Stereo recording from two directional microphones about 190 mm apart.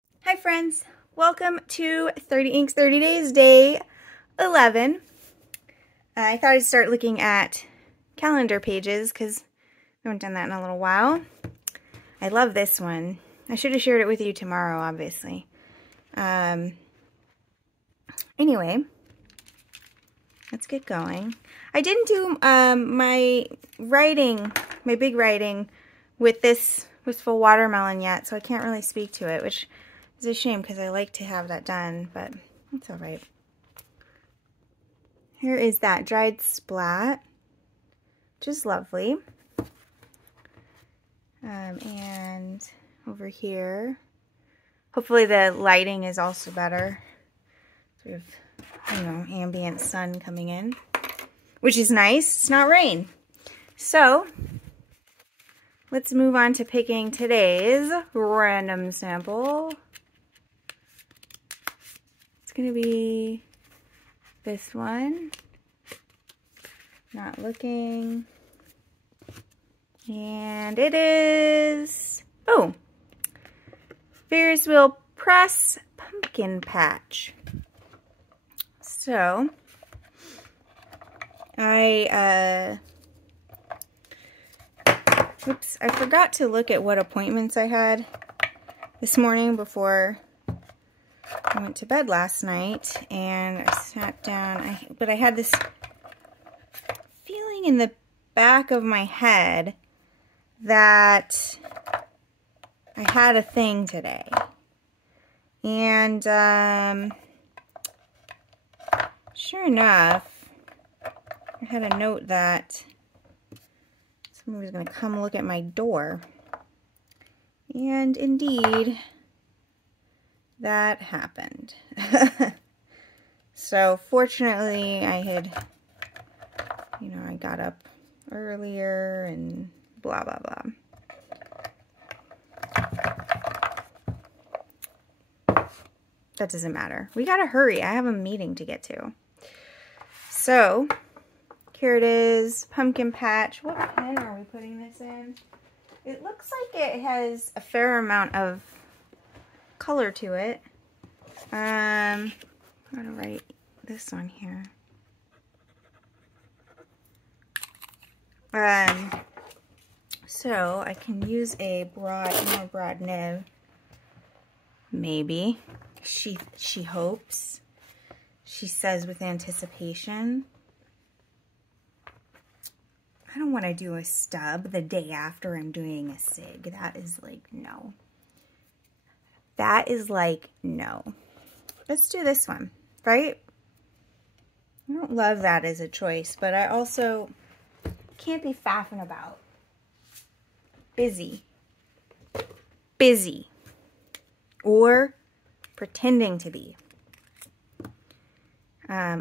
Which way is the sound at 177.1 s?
15° right (ahead or behind).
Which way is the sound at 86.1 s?
35° right (ahead or behind).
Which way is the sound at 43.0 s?
15° right (ahead or behind).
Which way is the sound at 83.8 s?
30° right (ahead or behind).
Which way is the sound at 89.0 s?
25° right (ahead or behind).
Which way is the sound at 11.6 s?
10° right (ahead or behind).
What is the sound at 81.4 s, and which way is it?
Speech, 35° right (ahead or behind).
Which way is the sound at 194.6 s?
25° left (ahead or behind).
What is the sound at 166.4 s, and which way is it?
A woman's voice, 20° right (ahead or behind).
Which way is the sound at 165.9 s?
10° right (ahead or behind).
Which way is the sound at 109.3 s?
30° right (ahead or behind).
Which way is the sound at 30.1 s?
25° right (ahead or behind).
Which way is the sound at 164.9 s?
5° right (ahead or behind).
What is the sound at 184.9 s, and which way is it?
Speech, 20° right (ahead or behind).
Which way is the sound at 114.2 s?
15° right (ahead or behind).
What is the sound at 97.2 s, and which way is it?
A woman's voice, 30° right (ahead or behind).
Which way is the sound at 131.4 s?
15° left (ahead or behind).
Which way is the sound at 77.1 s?
40° right (ahead or behind).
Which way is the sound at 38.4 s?
20° right (ahead or behind).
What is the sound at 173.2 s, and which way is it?
A woman's voice, 15° right (ahead or behind).